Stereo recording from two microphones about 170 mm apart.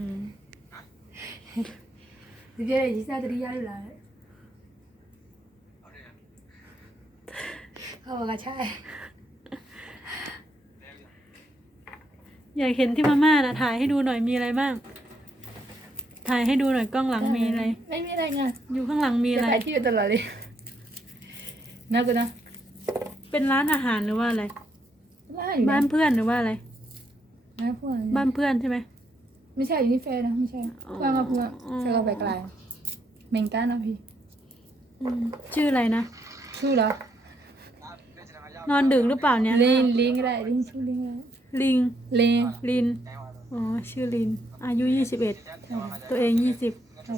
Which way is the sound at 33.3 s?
90° right.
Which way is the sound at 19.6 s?
90° right.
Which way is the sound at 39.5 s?
85° right.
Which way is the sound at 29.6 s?
60° right (ahead or behind).